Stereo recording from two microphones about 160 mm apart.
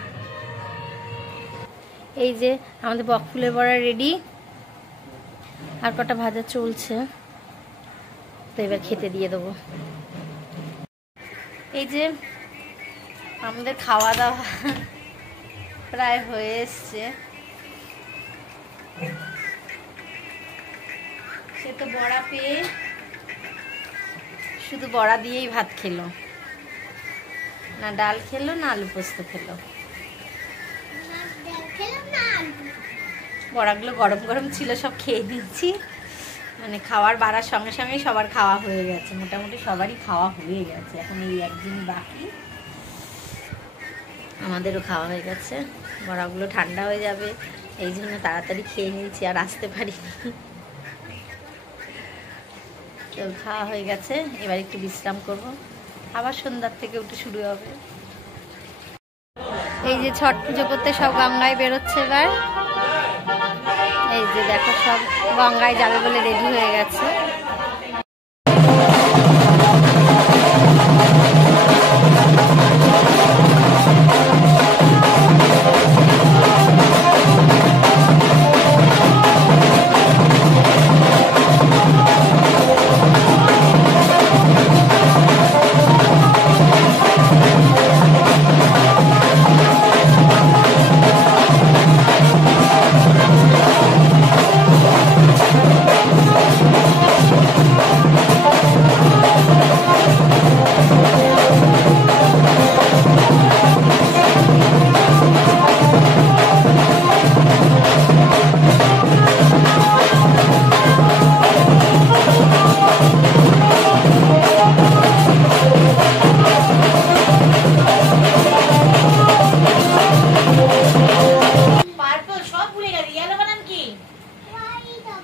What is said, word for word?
এই যে আমাদের বক ফুলের বড়া রেডি, আর কটা ভাজা চলছে, তো এবার খেতে দিয়ে দেবো। এই যে আমাদের খাওয়া দাওয়া প্রায় হয়ে এসছে। সে তো বড়া পেয়ে শুধু বড়া দিয়েই ভাত খেলো, না ডাল খেলো না আলু পোস্ত খেলো। বড়াগুলো গরম গরম ছিল, সব খেয়ে দিচ্ছি। মানে খাওয়ার বাড়ার সঙ্গে সঙ্গে সবার খাওয়া হয়ে গেছে, মোটামুটি সবারই খাওয়া হয়ে গেছে। এখন এই একদিন বাকি, আমাদেরও খাওয়া হয়ে গেছে। বড়াগুলো ঠান্ডা হয়ে যাবে, এই জন্য তাড়াতাড়ি খেয়ে নিয়েছি, আর আসতে পারিনি। তো খাওয়া হয়ে গেছে, এবার একটু বিশ্রাম করব, আবার সন্ধ্যার থেকে উঠে শুরু হবে। এই যে ছট পুজো করতে সব গঙ্গায় বেরোচ্ছে এবার। এই যে দেখো সব গঙ্গায় যাবে বলে রেডি হয়ে গেছে।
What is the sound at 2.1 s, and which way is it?
A woman's voice, 5° right (ahead or behind).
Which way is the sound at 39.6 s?
30° left (ahead or behind).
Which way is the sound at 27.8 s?
5° left (ahead or behind).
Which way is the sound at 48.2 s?
Centre (ahead or behind).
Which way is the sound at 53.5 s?
Centre (ahead or behind).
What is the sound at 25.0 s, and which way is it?
A woman's voice, 5° right (ahead or behind).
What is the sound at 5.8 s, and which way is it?
A woman's voice, centre (ahead or behind).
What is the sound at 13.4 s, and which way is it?
A woman's voice, centre (ahead or behind).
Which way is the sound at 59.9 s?
5° right (ahead or behind).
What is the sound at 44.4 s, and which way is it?
A woman's voice, 5° left (ahead or behind).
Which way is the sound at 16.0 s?
Centre (ahead or behind).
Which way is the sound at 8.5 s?
5° right (ahead or behind).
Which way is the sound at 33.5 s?
5° left (ahead or behind).